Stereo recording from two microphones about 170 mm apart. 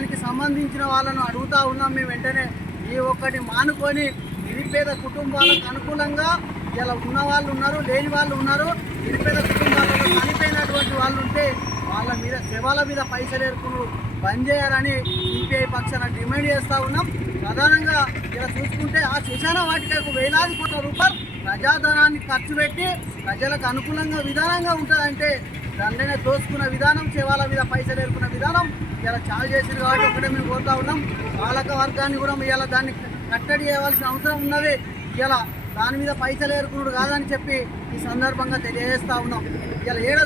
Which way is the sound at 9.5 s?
55° left (ahead or behind).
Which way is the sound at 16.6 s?
10° left (ahead or behind).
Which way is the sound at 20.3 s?
10° left (ahead or behind).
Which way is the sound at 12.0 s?
10° left (ahead or behind).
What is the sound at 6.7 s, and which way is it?
Speech, 10° left (ahead or behind).